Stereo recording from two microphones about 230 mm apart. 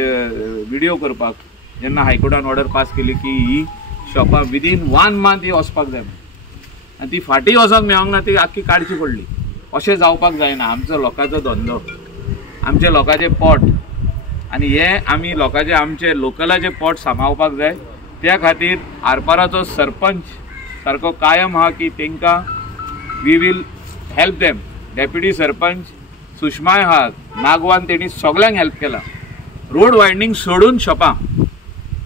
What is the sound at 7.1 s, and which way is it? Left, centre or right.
Speech, centre.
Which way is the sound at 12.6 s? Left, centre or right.
Centre.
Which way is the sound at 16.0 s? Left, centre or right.
Centre.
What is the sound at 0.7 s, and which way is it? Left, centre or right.
Speech, centre.